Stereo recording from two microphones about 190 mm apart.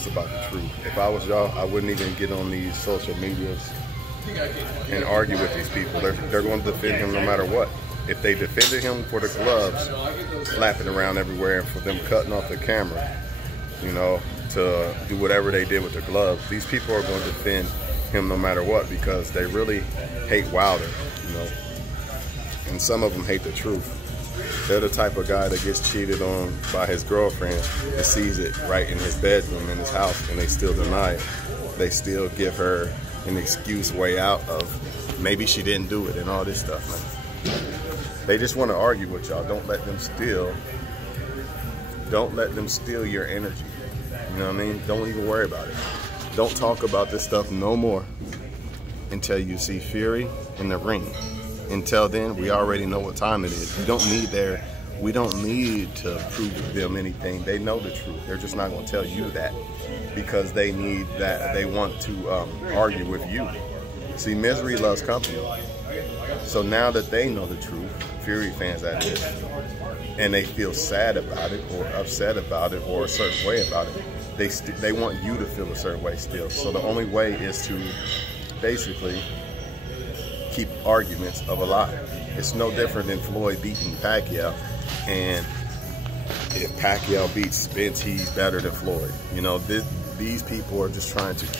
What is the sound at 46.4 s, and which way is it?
Speech, 10° left (ahead or behind).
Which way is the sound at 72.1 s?
15° left (ahead or behind).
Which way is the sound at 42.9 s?
10° left (ahead or behind).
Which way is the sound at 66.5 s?
15° left (ahead or behind).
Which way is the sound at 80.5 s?
15° left (ahead or behind).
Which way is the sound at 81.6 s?
15° left (ahead or behind).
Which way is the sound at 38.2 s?
15° left (ahead or behind).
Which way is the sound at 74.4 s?
15° left (ahead or behind).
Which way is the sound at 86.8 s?
15° left (ahead or behind).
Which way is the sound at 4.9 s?
5° left (ahead or behind).